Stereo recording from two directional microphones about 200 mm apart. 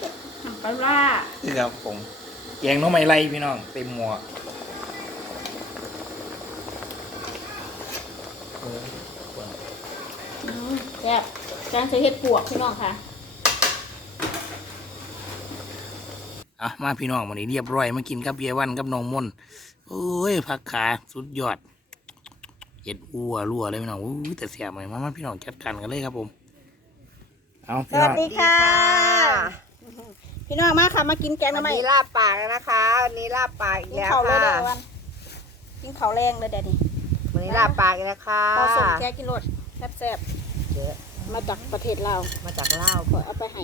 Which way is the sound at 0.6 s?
30° left (ahead or behind).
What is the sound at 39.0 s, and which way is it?
A woman's voice, 10° left (ahead or behind).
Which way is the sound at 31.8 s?
20° right (ahead or behind).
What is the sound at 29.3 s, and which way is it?
Speech, 15° right (ahead or behind).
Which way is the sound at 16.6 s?
Centre (ahead or behind).